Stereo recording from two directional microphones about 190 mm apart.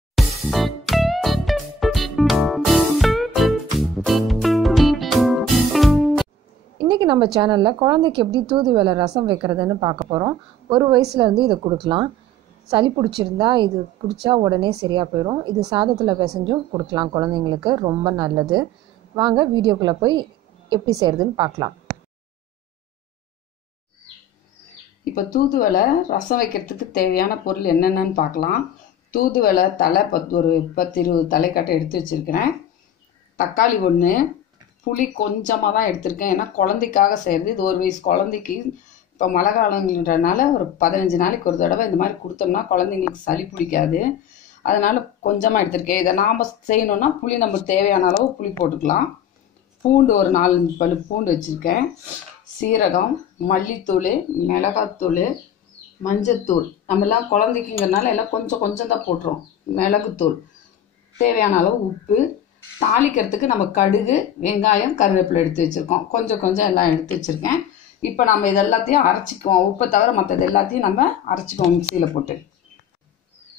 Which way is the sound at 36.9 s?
45° left (ahead or behind).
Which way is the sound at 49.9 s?
45° left (ahead or behind).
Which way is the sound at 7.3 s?
25° right (ahead or behind).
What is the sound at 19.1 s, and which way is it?
A woman's voice, 25° right (ahead or behind).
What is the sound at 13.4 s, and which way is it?
A woman's voice, 25° right (ahead or behind).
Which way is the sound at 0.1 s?
Centre (ahead or behind).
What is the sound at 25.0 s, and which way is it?
Speech, 45° left (ahead or behind).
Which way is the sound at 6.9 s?
25° right (ahead or behind).